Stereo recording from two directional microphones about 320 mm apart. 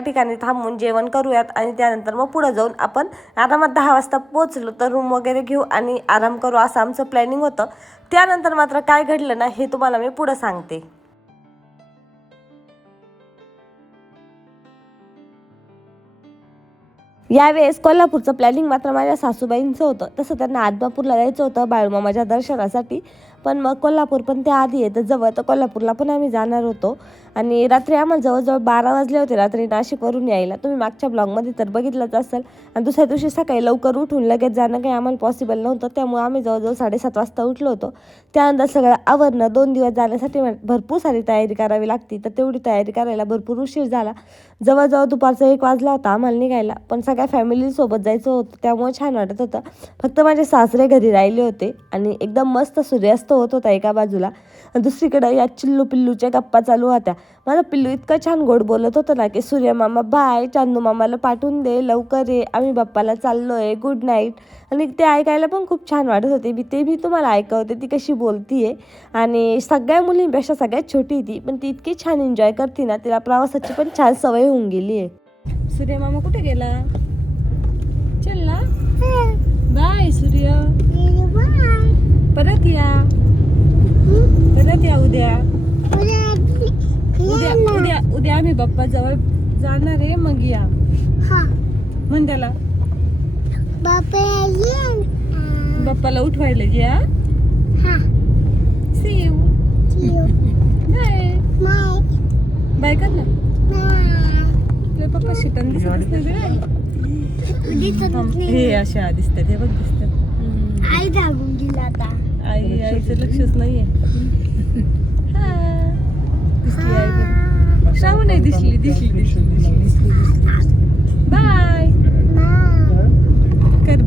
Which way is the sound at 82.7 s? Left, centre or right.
Centre.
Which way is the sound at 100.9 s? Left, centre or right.
Centre.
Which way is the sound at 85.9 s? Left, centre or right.
Left.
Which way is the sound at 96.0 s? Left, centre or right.
Centre.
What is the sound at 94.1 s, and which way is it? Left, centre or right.
A child's voice, centre.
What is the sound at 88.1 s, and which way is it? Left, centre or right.
Vehicle, centre.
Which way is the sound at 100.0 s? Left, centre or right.
Left.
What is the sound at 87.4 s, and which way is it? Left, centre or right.
Vehicle, centre.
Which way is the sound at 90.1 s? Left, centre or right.
Centre.